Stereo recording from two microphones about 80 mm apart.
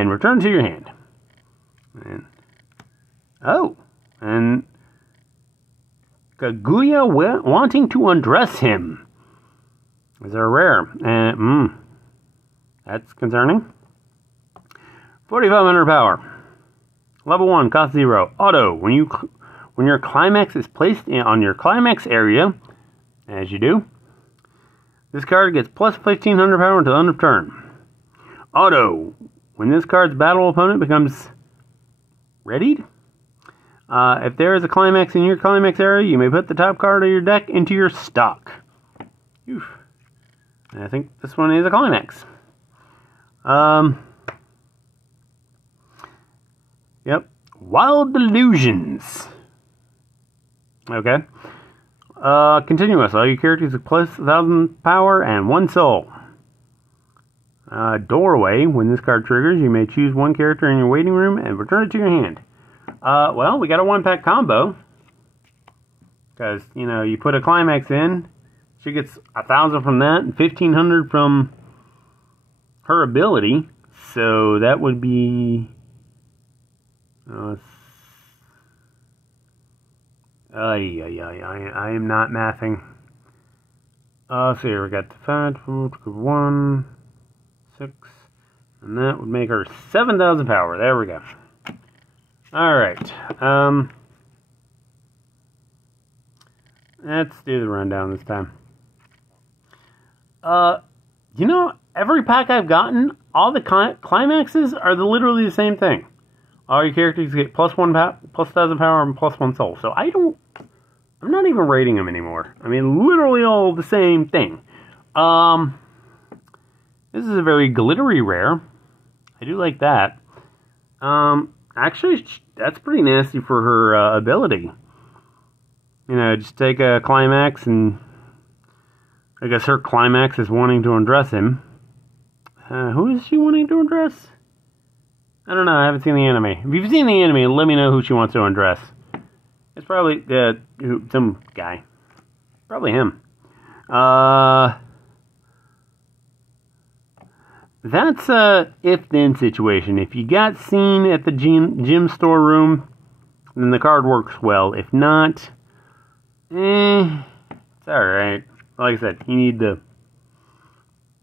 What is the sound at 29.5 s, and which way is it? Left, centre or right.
A man's voice, centre.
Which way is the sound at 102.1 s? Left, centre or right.
Left.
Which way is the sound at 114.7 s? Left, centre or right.
Left.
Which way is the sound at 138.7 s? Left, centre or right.
Left.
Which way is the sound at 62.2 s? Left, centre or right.
Left.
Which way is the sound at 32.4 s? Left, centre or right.
Centre.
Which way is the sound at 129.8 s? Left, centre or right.
Centre.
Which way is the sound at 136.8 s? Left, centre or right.
Left.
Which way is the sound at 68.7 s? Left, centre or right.
Left.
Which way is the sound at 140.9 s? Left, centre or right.
Left.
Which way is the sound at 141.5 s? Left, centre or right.
Right.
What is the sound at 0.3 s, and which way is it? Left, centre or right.
Speech, right.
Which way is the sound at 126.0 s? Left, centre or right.
Centre.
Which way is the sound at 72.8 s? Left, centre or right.
Centre.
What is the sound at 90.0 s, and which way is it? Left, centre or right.
Speech, left.